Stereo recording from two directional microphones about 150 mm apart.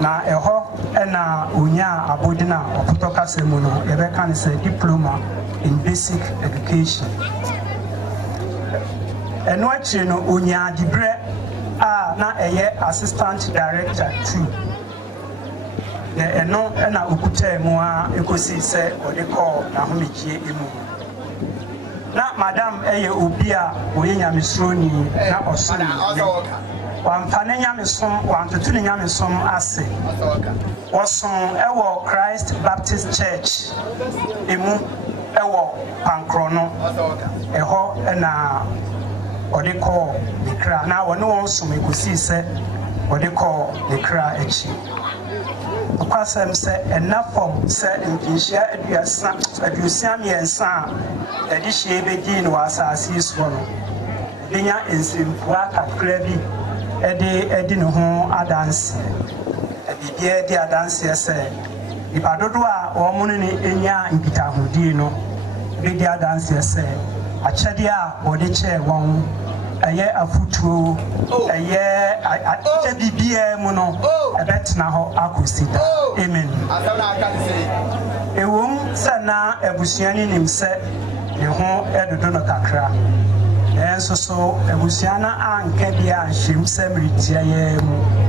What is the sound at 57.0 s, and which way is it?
A man's voice, 25° right (ahead or behind).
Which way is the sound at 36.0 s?
25° right (ahead or behind).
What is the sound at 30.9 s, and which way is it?
A woman's voice, 25° right (ahead or behind).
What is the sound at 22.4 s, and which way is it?
A woman's voice, 25° right (ahead or behind).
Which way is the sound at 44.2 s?
25° right (ahead or behind).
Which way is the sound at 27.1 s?
25° right (ahead or behind).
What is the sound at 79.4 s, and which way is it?
Speech, 25° right (ahead or behind).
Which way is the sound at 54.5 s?
25° right (ahead or behind).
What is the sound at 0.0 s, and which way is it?
A man's voice, 25° right (ahead or behind).